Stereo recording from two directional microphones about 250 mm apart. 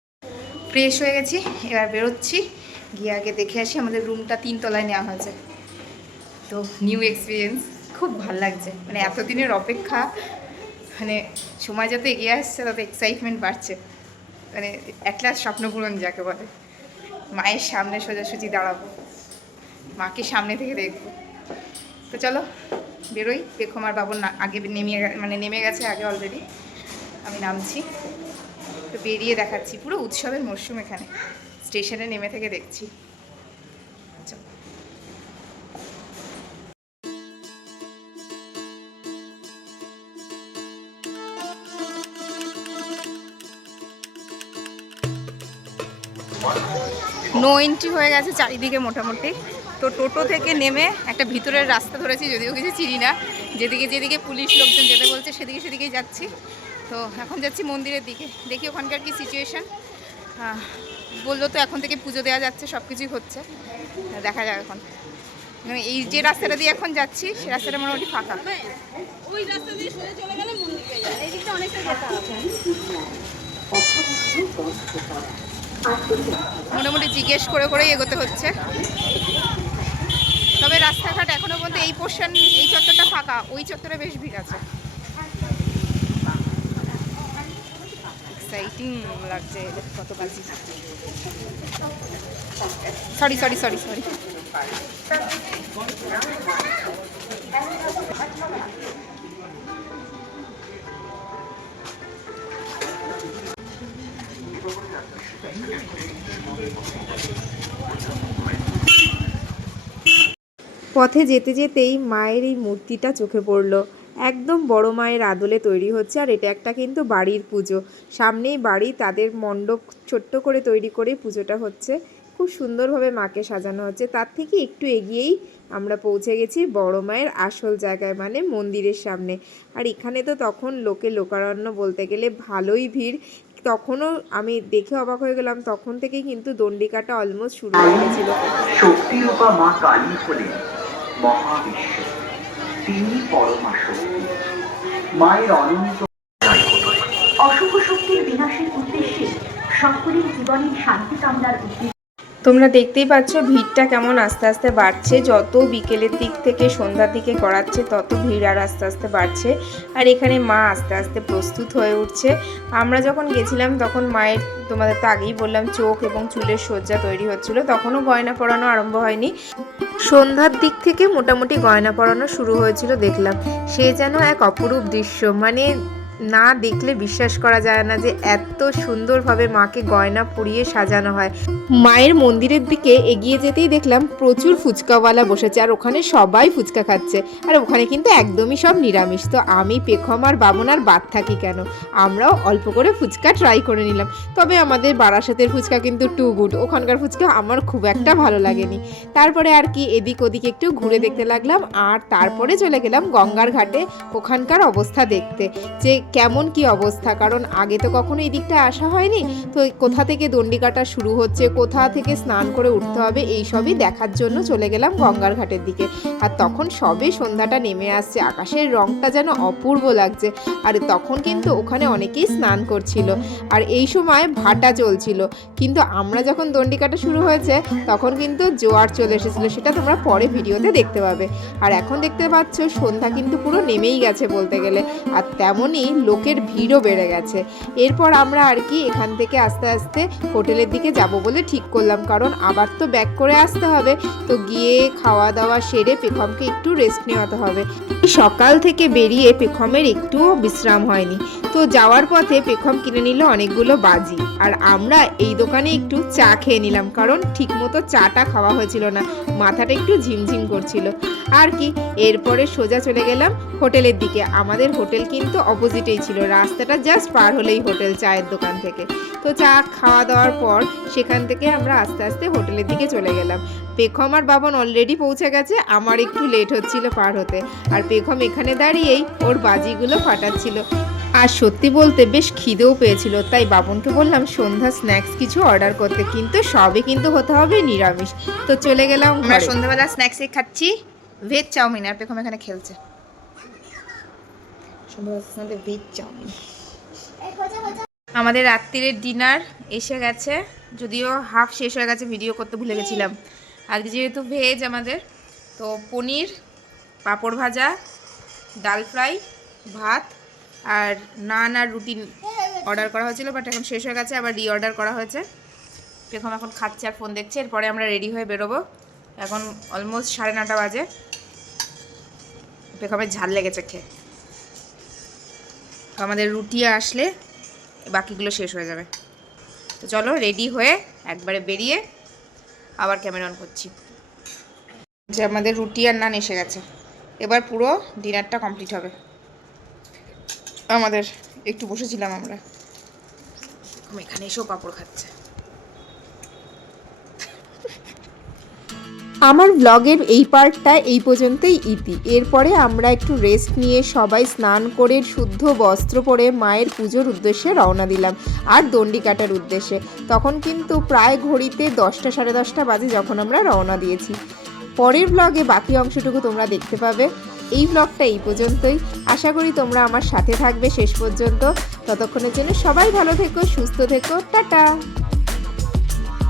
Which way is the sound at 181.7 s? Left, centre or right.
Left.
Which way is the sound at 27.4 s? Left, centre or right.
Centre.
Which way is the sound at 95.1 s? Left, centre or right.
Left.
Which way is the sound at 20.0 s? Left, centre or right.
Centre.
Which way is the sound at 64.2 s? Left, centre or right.
Centre.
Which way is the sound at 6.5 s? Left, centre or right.
Centre.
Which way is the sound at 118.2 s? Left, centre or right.
Centre.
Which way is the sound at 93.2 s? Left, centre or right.
Centre.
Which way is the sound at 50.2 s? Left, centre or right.
Centre.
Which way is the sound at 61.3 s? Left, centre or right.
Centre.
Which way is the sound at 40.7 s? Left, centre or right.
Centre.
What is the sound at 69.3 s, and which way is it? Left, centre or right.
Speech, right.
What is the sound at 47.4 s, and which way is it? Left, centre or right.
A woman's voice, centre.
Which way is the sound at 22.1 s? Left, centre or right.
Centre.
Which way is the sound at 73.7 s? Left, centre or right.
Right.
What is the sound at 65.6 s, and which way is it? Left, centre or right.
A woman's voice, centre.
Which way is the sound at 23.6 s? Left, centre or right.
Centre.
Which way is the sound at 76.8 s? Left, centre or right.
Centre.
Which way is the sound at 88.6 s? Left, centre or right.
Centre.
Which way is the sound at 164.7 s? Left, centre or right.
Centre.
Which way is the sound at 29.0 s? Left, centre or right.
Centre.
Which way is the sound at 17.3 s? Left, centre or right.
Centre.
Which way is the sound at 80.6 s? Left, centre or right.
Centre.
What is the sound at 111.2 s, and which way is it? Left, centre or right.
A woman's voice, centre.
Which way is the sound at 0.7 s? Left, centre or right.
Centre.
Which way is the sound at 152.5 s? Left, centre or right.
Centre.